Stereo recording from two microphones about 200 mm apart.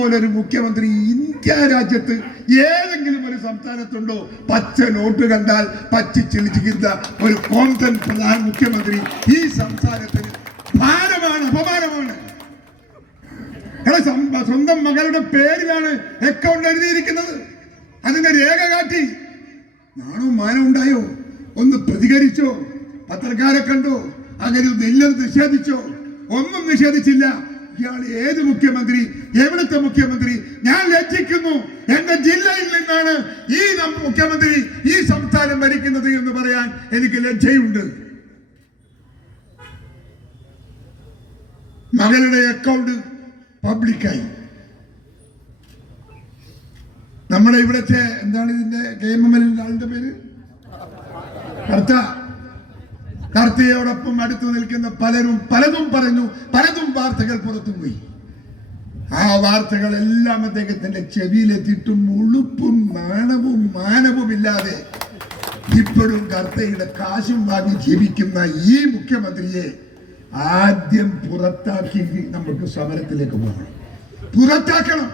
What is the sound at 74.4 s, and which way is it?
A man's voice, 40° left (ahead or behind).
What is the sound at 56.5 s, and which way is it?
A man's voice, 40° left (ahead or behind).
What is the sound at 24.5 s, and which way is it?
A man's voice, 40° left (ahead or behind).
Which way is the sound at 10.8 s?
45° left (ahead or behind).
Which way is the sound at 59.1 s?
40° left (ahead or behind).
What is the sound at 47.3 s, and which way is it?
A man's voice, 40° left (ahead or behind).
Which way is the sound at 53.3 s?
40° left (ahead or behind).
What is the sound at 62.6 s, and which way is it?
A man's voice, 40° left (ahead or behind).